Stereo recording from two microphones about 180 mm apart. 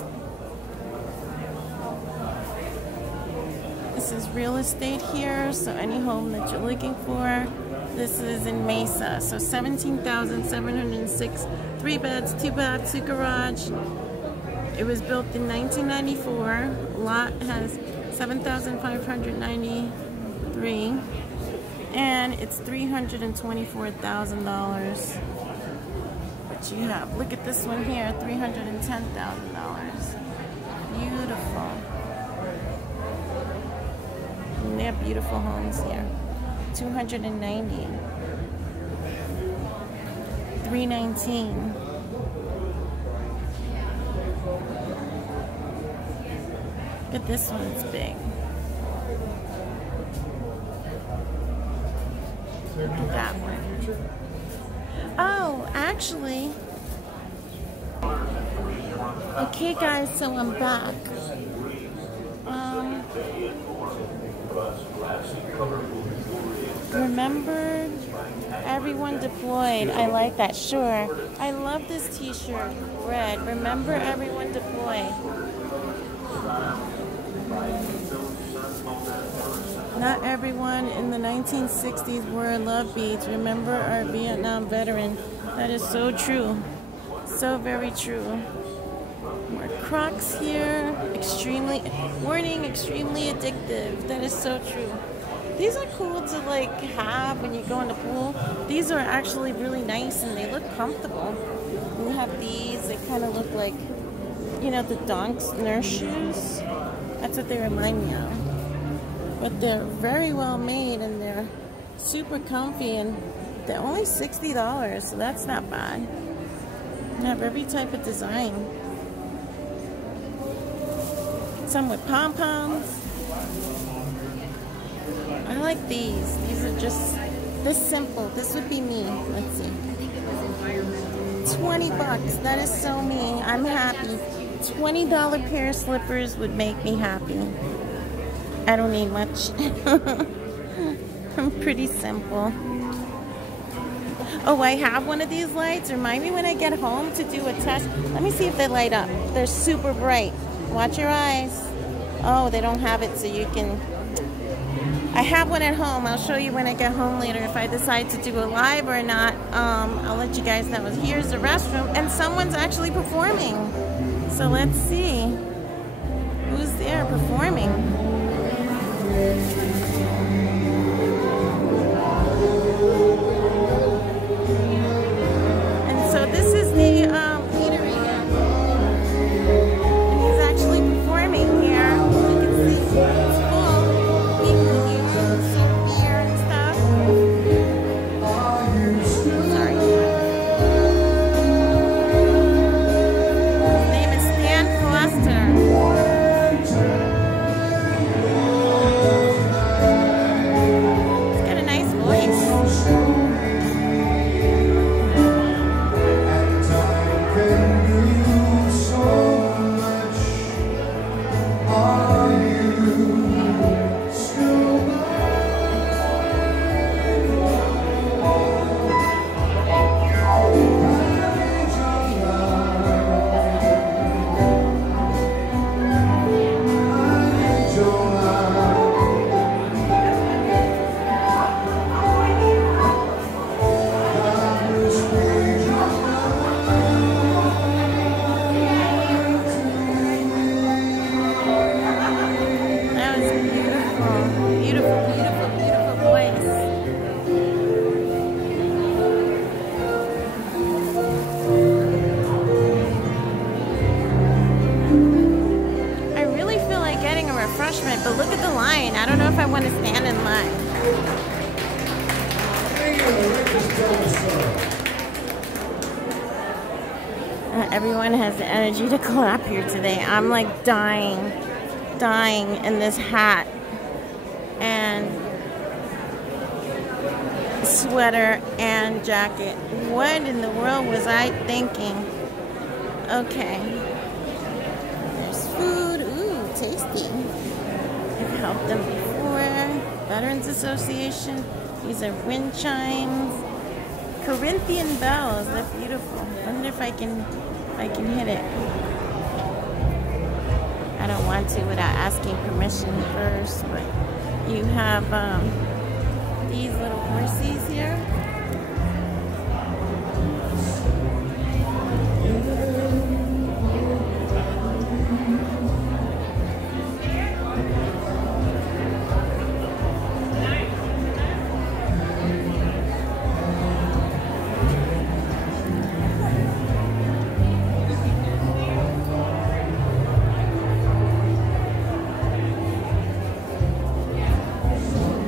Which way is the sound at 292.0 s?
Centre (ahead or behind).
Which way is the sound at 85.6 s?
45° right (ahead or behind).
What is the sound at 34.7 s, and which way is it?
Speech, centre (ahead or behind).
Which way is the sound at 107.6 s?
20° left (ahead or behind).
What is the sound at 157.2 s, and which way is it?
A woman's voice, centre (ahead or behind).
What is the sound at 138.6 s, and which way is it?
A woman's voice, 5° right (ahead or behind).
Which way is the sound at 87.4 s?
5° right (ahead or behind).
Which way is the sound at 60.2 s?
25° left (ahead or behind).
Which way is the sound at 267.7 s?
10° left (ahead or behind).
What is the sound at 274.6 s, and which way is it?
A woman's voice, 5° left (ahead or behind).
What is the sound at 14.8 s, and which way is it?
Speech, 5° right (ahead or behind).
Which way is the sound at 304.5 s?
10° left (ahead or behind).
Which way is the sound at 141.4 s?
5° right (ahead or behind).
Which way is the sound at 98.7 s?
5° right (ahead or behind).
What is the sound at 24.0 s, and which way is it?
A woman's voice, 10° right (ahead or behind).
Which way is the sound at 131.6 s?
15° left (ahead or behind).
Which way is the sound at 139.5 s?
30° right (ahead or behind).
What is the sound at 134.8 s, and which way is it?
A woman's voice, 30° left (ahead or behind).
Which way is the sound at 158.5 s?
5° right (ahead or behind).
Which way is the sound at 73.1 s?
Centre (ahead or behind).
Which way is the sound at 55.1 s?
Centre (ahead or behind).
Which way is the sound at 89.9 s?
Centre (ahead or behind).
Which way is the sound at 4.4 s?
Centre (ahead or behind).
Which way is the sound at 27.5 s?
5° right (ahead or behind).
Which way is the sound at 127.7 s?
20° left (ahead or behind).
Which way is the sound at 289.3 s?
20° right (ahead or behind).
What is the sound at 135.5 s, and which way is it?
A woman's voice, 10° left (ahead or behind).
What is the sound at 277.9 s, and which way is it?
Speech, centre (ahead or behind).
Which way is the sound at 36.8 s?
Centre (ahead or behind).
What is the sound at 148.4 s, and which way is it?
A woman's voice, centre (ahead or behind).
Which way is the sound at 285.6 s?
20° left (ahead or behind).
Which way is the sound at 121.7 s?
30° right (ahead or behind).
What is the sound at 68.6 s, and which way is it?
A woman's voice, 5° right (ahead or behind).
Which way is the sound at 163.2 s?
20° right (ahead or behind).